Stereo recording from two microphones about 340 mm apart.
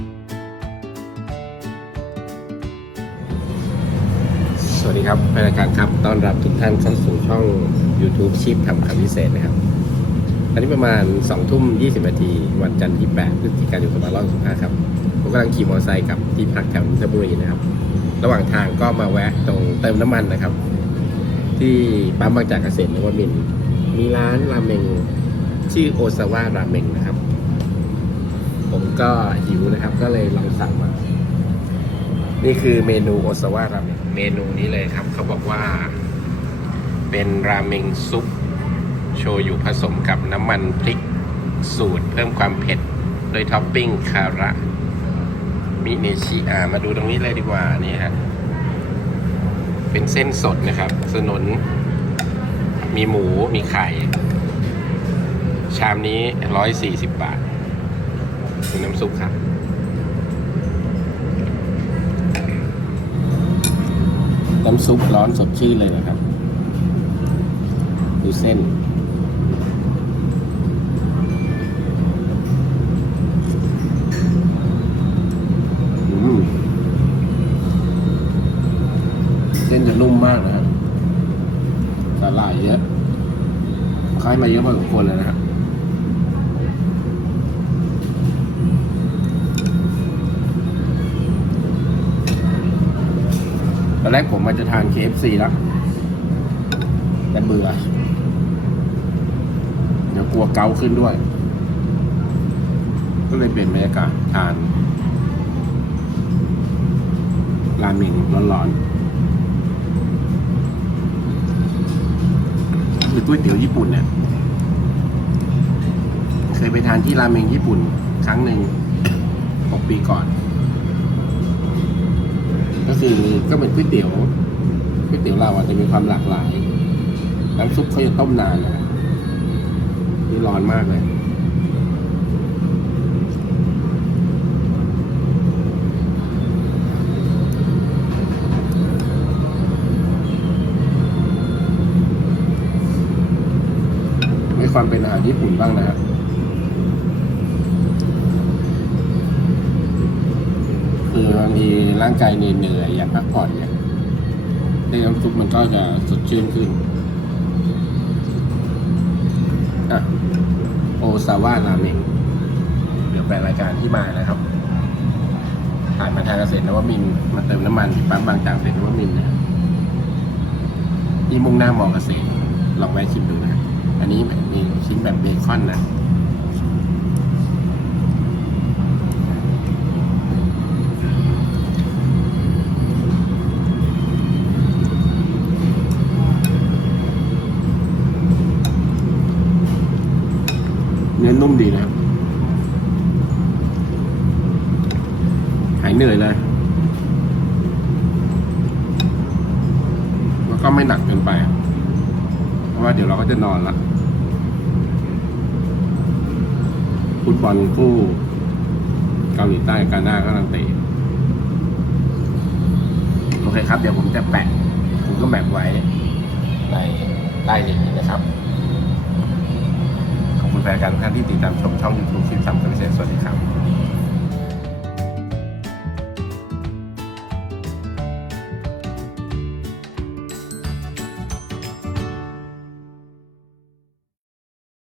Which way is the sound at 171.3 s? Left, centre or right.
Centre.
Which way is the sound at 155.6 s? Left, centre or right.
Centre.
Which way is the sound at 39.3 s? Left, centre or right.
Centre.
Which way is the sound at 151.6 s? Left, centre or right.
Centre.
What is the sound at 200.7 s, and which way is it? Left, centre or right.
Speech, centre.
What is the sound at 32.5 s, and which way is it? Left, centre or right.
Speech, centre.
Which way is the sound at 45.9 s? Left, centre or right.
Centre.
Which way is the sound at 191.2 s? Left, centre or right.
Centre.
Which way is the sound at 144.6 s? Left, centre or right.
Centre.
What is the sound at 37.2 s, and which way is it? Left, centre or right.
Speech, centre.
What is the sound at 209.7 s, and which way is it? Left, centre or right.
Speech, centre.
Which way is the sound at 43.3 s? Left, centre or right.
Centre.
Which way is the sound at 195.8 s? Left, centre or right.
Centre.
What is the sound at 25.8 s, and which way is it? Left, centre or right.
Speech, centre.